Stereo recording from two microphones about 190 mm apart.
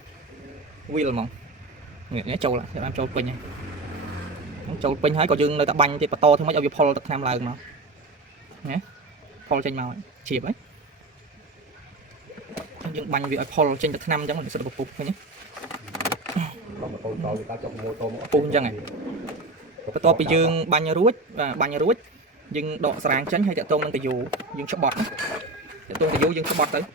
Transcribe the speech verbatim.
wheel mỏng nghĩa trâu là sẽ làm trâu pin trâu pin hãy có dừng nơi ta banh thì to thì mới cho việc pol tập tham lần nó nhé pol trên màu chìa ấy những banh việc pol trên tập năm giống như sẽ được phục nhé pun chẳng này to bị dương banh ruột và banh ruột nhưng độ sáng chấn hay tông đang từ dù dương cho bọt tông từ dù dương cho bọt tới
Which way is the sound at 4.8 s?
30° right (ahead or behind).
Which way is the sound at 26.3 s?
45° right (ahead or behind).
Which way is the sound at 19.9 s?
35° right (ahead or behind).